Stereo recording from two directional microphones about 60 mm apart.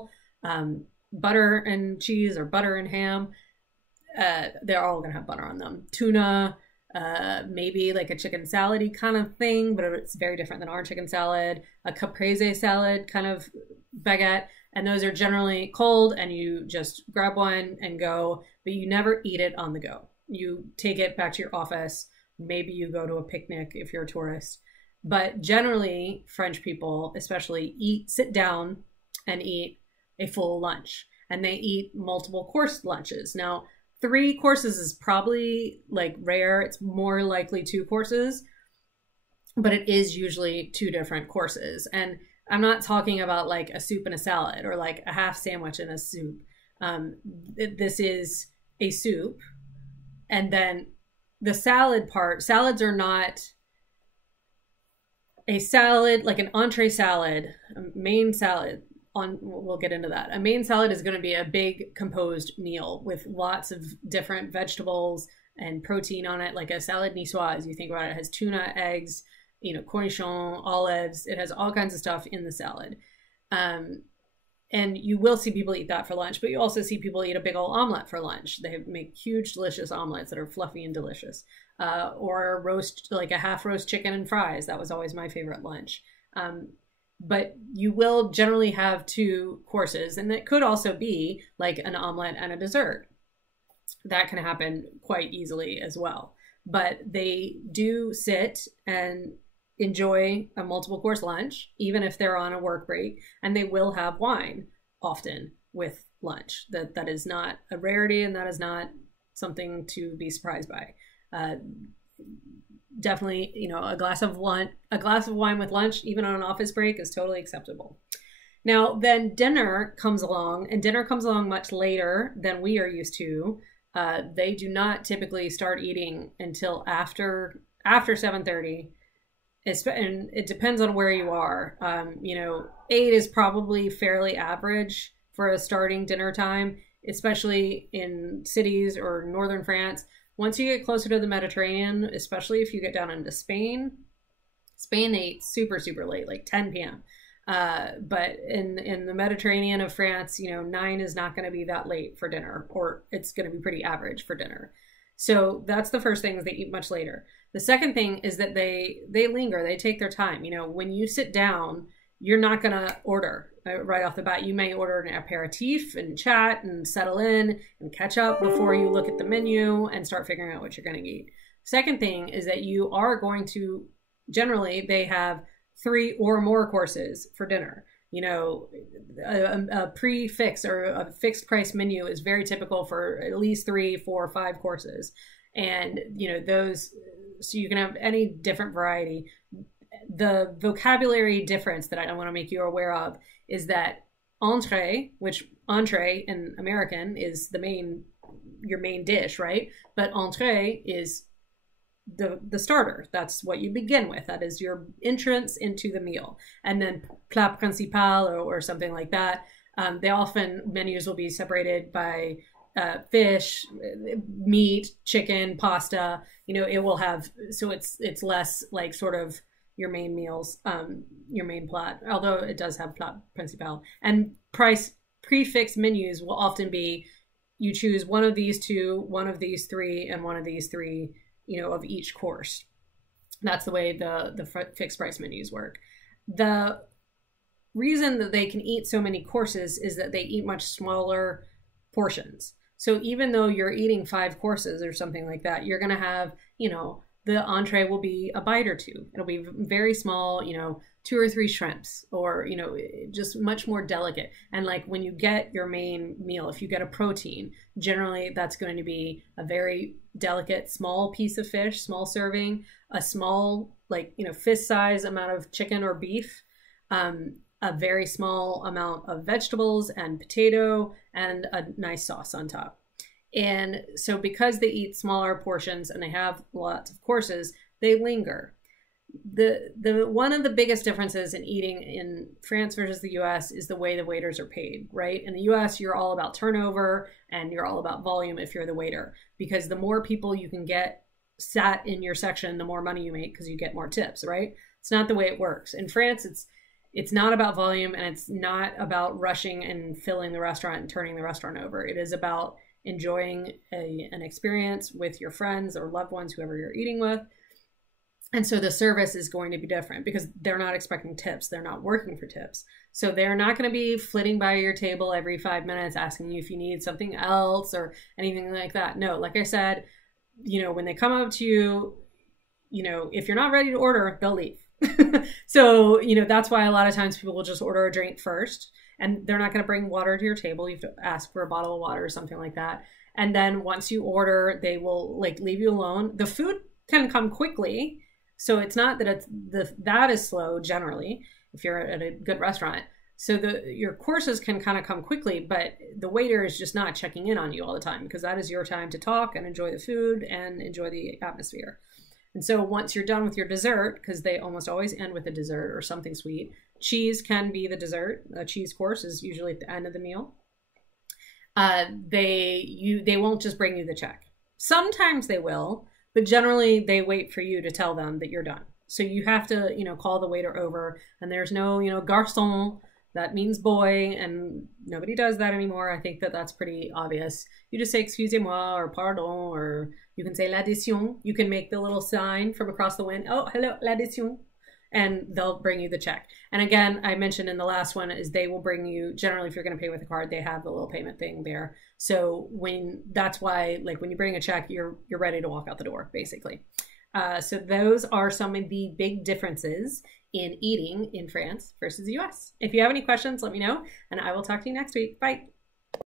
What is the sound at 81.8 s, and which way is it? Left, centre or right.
Speech, right.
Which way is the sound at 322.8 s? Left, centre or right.
Right.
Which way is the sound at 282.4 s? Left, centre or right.
Right.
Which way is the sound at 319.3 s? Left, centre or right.
Right.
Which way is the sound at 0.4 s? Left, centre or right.
Right.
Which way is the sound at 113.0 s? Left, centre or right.
Right.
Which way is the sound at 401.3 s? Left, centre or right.
Right.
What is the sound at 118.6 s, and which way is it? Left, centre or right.
Speech, right.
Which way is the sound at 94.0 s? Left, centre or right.
Right.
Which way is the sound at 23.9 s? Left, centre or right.
Right.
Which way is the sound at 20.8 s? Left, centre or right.
Right.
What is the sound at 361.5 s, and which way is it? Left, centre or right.
Speech, right.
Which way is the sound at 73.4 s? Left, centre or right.
Right.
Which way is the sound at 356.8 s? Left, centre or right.
Right.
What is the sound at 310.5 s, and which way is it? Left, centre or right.
Speech, right.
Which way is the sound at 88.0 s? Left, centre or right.
Right.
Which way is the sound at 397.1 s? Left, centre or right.
Right.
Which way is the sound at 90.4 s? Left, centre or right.
Right.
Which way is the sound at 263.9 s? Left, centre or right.
Right.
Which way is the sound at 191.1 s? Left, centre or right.
Right.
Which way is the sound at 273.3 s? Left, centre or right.
Right.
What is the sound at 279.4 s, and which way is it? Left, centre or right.
Speech, right.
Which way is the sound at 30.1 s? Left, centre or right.
Right.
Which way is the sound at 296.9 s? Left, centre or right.
Right.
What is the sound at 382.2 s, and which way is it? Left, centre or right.
Speech, right.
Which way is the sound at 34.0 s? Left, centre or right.
Right.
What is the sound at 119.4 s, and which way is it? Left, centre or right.
Speech, right.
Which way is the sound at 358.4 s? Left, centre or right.
Right.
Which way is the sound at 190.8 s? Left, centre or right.
Right.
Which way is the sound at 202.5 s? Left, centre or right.
Right.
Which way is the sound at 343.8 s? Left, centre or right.
Right.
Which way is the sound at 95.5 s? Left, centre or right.
Right.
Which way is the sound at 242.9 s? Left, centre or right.
Right.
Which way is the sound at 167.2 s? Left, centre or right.
Right.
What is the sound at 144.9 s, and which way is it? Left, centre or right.
Speech, right.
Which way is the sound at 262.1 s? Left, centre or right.
Right.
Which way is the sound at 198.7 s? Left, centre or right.
Right.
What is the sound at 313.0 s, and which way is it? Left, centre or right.
Speech, right.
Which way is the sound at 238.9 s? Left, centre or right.
Right.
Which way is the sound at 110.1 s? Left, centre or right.
Right.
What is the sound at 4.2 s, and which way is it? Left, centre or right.
Speech, right.